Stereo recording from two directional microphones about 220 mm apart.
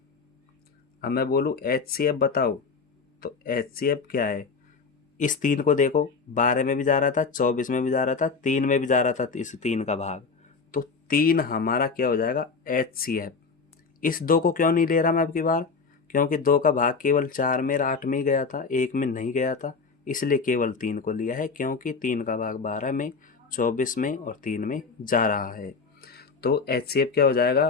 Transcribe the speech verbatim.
अब मैं बोलूँ एच सी एफ बताओ, तो एच सी एफ क्या है, इस तीन को देखो, बारह में भी जा रहा था, चौबीस में भी जा रहा था, तीन में भी जा रहा था, इस तीन का भाग, तो तीन हमारा क्या हो जाएगा एच सी एफ। इस दो को क्यों नहीं ले रहा मैं अब की बार, क्योंकि दो का भाग केवल चार में आठ में ही गया था, एक में नहीं गया था, इसलिए केवल तीन को लिया है, क्योंकि तीन का भाग बारह में, चौबीस में और तीन में जा रहा है। तो एच सी एफ क्या हो जाएगा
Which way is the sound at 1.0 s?
45° left (ahead or behind).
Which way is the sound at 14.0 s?
40° left (ahead or behind).